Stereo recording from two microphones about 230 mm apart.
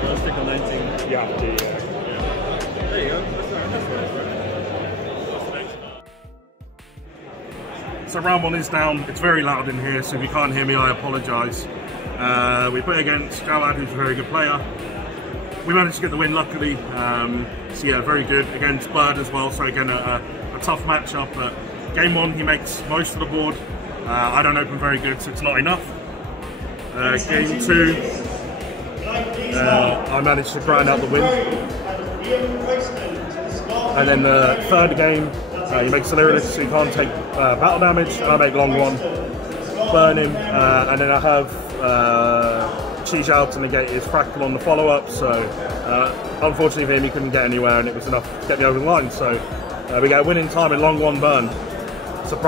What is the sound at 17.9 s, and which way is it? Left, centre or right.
Speech, centre.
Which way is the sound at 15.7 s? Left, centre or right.
Centre.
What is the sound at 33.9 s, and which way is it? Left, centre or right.
A man's voice, centre.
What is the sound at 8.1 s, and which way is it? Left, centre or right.
Speech, centre.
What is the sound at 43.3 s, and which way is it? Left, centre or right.
A man's voice, right.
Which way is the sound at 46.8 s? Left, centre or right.
Centre.